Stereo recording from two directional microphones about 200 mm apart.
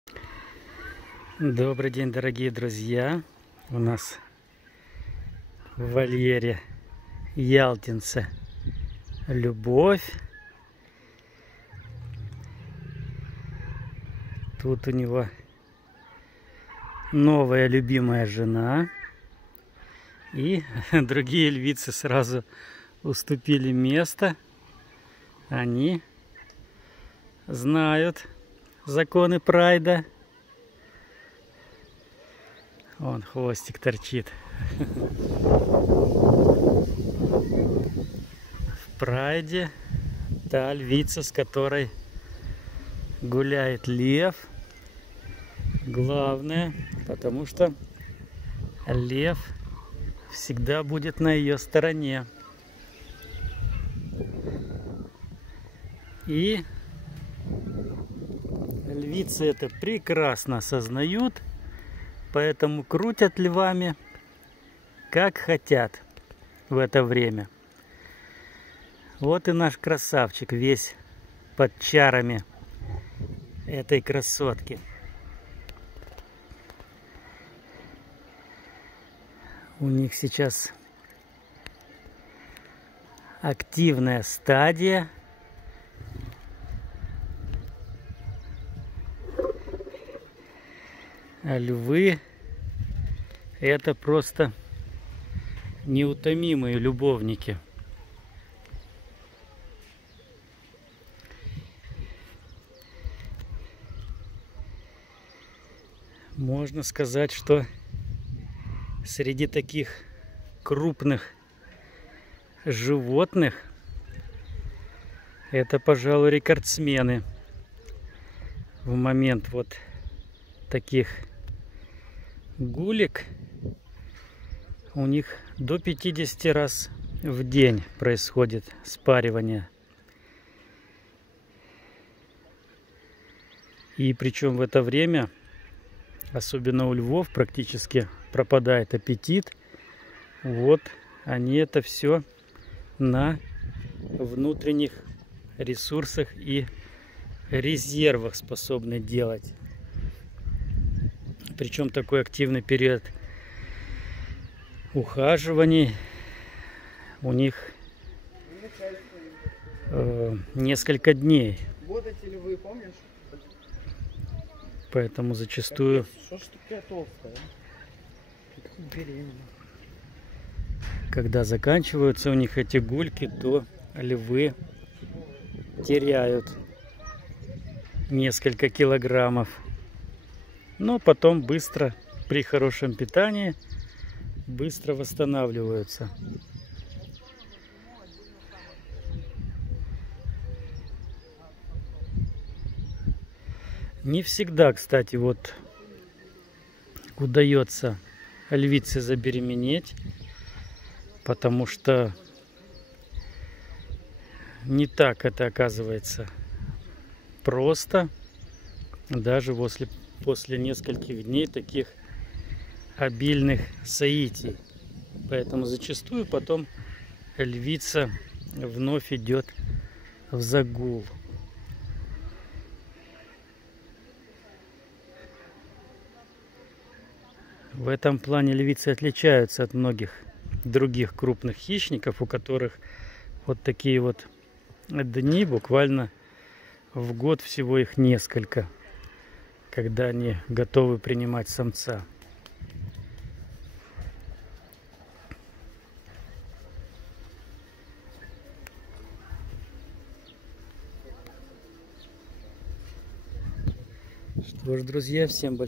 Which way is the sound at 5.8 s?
5° left (ahead or behind).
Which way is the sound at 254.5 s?
10° left (ahead or behind).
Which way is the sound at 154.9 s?
5° left (ahead or behind).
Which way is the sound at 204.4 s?
Centre (ahead or behind).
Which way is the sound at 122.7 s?
Centre (ahead or behind).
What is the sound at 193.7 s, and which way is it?
Speech, 5° left (ahead or behind).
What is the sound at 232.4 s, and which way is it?
Speech, 5° left (ahead or behind).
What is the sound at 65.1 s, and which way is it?
Speech, 10° left (ahead or behind).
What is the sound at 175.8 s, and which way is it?
Speech, 10° left (ahead or behind).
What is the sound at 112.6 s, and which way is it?
Speech, 5° left (ahead or behind).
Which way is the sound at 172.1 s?
5° left (ahead or behind).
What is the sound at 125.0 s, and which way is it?
Speech, 5° left (ahead or behind).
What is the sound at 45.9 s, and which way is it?
Speech, 5° left (ahead or behind).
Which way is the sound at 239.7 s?
5° left (ahead or behind).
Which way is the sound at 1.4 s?
Centre (ahead or behind).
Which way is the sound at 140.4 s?
Centre (ahead or behind).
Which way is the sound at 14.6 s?
5° left (ahead or behind).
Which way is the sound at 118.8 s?
Centre (ahead or behind).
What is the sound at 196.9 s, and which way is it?
Speech, 5° left (ahead or behind).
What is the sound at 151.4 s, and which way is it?
Speech, 5° left (ahead or behind).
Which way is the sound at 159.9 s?
5° left (ahead or behind).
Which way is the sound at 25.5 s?
5° right (ahead or behind).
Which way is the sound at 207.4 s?
Centre (ahead or behind).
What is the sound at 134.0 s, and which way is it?
Speech, 5° left (ahead or behind).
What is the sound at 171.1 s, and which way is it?
Speech, 15° left (ahead or behind).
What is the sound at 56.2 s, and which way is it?
Speech, 5° left (ahead or behind).